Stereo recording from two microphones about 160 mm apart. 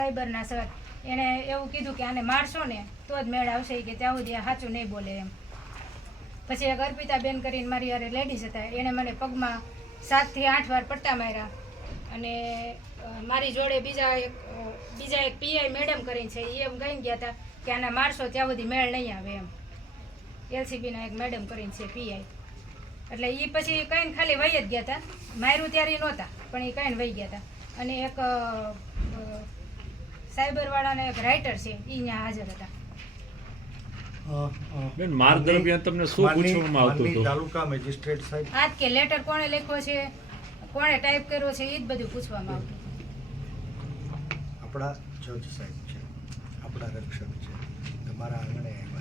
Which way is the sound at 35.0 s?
60° right (ahead or behind).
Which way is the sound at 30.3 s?
20° left (ahead or behind).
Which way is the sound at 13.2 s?
50° left (ahead or behind).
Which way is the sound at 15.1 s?
35° left (ahead or behind).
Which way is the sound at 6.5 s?
15° left (ahead or behind).